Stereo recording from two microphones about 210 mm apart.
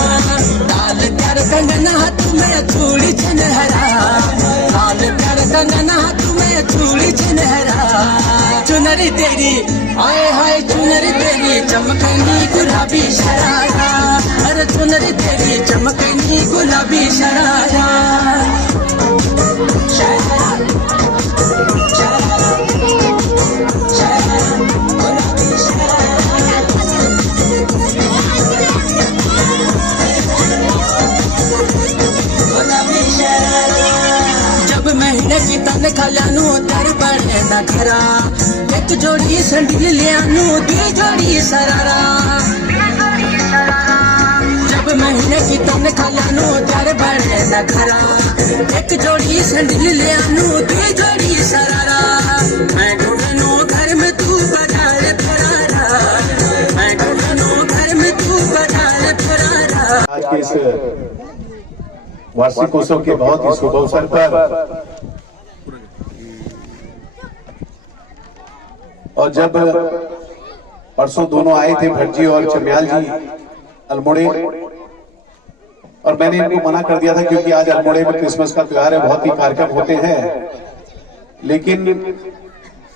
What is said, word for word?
लाल प्यार कंगना तुम्हें चूड़ी छनहरा, लाल प्यार कंगना तुम्हें चूड़ी छनहरा। चुनरी तेरी आए हाय चुनरी तेरी चमकनी गुलाबी शरारा, अरे चुनरी तेरी चमकनी गुलाबी शरारा। की तन खल्यानू दर पड़े नखरा, एक जोड़ी संडिल लियानू दी जोड़ी सरारा। जब महीने की तन खल्यानू दर पड़े नखरा, एक जोड़ी संडिल लियानू दी जोड़ी सरारा। मैं ढूंढनू घर में तू बाजार फरारा, मैं ढूंढनू घर में तू बाजार फरारा। आज के इस वार्षिक उत्सव के बहुत ही शुभ अवसर पर और जब परसों दोनों आए थे भट्ट जी और चम्याल जी अल्मोड़े, और मैंने इनको मना कर दिया था क्योंकि आज अल्मोड़े में क्रिसमस का त्योहार है, बहुत ही कार्यक्रम होते हैं, लेकिन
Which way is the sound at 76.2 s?
45° right (ahead or behind).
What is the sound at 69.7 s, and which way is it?
A man's voice, 25° right (ahead or behind).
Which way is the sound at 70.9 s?
45° right (ahead or behind).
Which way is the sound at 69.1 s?
45° right (ahead or behind).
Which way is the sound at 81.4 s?
45° right (ahead or behind).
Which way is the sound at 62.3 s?
40° right (ahead or behind).